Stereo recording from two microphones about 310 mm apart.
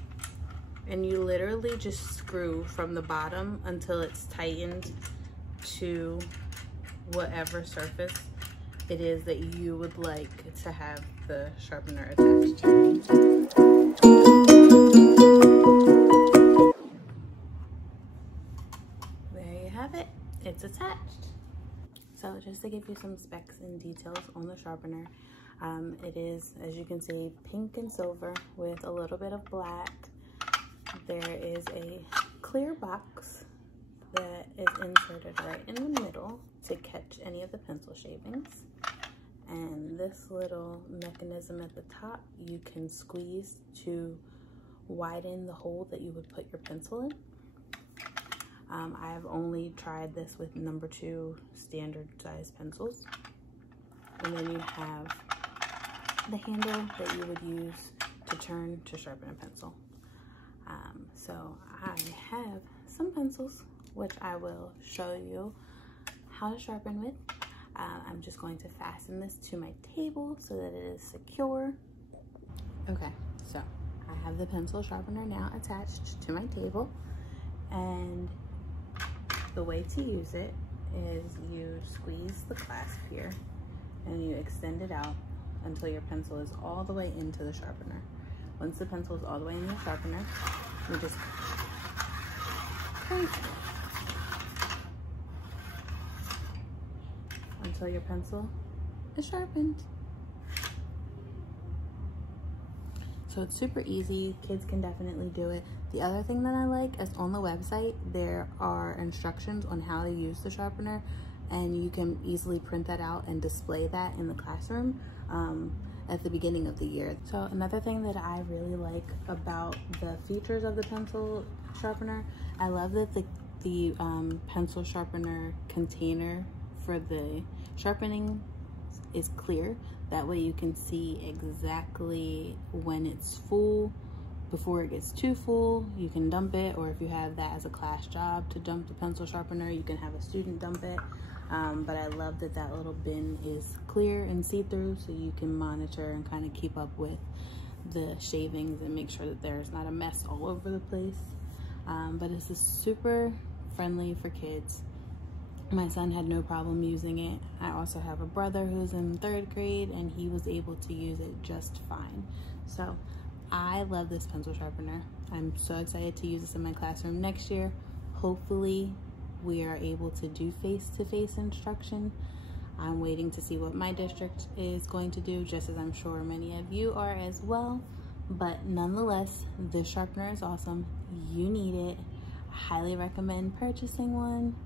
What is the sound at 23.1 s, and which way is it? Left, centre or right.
Speech, centre.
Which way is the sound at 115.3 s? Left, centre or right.
Centre.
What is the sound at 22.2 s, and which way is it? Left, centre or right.
A woman's voice, centre.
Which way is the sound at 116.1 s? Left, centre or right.
Centre.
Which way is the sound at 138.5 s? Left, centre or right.
Centre.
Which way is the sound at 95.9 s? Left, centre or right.
Centre.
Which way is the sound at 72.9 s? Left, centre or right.
Centre.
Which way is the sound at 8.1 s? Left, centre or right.
Centre.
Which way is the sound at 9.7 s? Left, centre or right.
Centre.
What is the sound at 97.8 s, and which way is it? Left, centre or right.
Speech, centre.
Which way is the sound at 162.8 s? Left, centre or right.
Centre.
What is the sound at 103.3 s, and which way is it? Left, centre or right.
Speech, centre.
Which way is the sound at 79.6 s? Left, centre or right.
Centre.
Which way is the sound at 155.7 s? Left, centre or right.
Centre.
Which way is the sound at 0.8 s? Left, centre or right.
Centre.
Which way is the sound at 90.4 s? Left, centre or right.
Centre.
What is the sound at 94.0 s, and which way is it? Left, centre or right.
Horse, centre.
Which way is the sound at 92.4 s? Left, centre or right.
Centre.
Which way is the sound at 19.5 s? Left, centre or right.
Centre.